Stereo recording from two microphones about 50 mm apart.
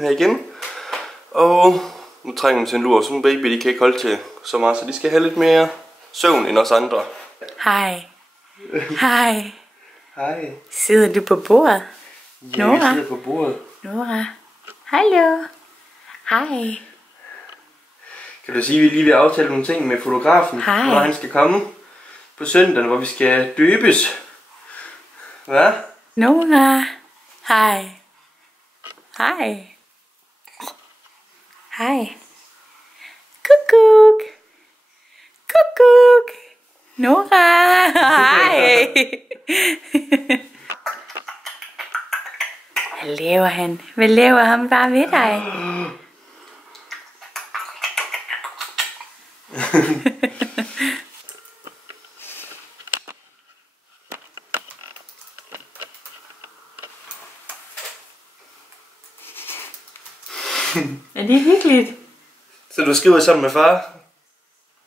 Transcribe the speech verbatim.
her igen. Og nu trænger de til en lur, sådan en baby, de kan ikke holde til så meget, så de skal have lidt mere søvn end os andre. Hej. Hej. Hej. Sidder du på bordet? Ja, Nora? Jeg sidder på bordet. Nora. Hallo. Hej. Kan du sige, at vi lige vil aftale nogle ting med fotografen, Hej. Når han skal komme på søndag, hvor vi skal døbes. Hvad? Nora. Hej. Hej. Hej. Kukuk. Kukuk. Nora. Hej. Hvad laver han? Hvad laver han bare ved dig? Er det hyggeligt? Så du skriver sammen med far?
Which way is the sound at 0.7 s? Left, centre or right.
Centre.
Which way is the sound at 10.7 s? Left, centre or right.
Centre.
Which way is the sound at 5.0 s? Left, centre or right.
Centre.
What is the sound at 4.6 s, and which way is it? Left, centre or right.
Speech, centre.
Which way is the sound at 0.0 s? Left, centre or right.
Centre.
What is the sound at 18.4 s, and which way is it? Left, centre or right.
Speech, left.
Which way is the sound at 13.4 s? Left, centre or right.
Centre.